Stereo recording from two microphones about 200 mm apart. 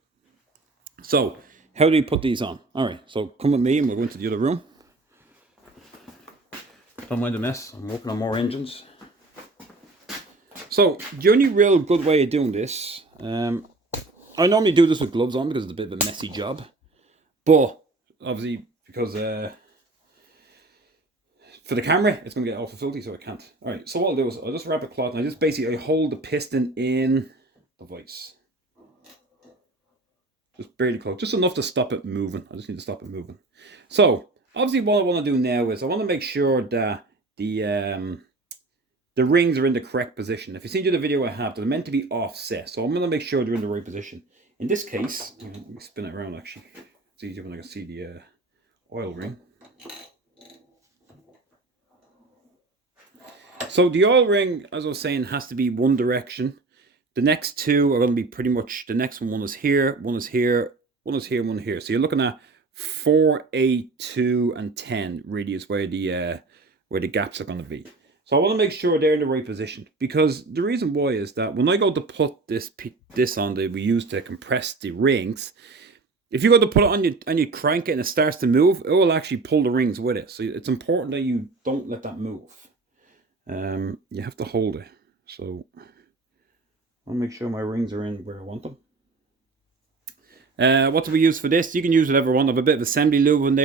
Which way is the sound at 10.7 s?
50° right (ahead or behind).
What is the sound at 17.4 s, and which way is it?
Speech, 40° right (ahead or behind).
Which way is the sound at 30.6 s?
60° right (ahead or behind).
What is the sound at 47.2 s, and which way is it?
Speech, 55° right (ahead or behind).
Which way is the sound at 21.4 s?
55° right (ahead or behind).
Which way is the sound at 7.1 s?
10° left (ahead or behind).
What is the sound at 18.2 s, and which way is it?
Speech, 60° right (ahead or behind).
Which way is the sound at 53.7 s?
60° right (ahead or behind).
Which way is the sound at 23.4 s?
55° right (ahead or behind).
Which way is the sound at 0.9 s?
45° right (ahead or behind).